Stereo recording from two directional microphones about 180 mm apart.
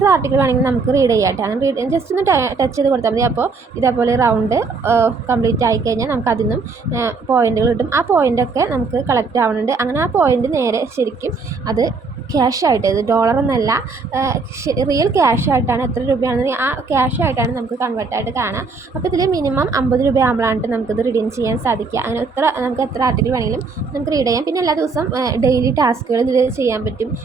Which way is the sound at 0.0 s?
15° right (ahead or behind).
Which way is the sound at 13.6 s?
15° right (ahead or behind).